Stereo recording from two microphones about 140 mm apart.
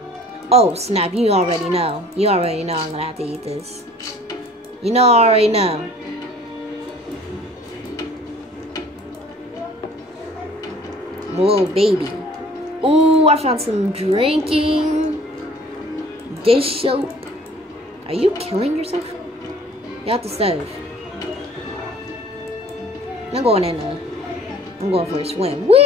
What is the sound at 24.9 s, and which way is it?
A woman's voice, 45° right (ahead or behind).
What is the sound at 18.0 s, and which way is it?
A woman's voice, 45° right (ahead or behind).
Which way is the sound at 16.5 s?
45° right (ahead or behind).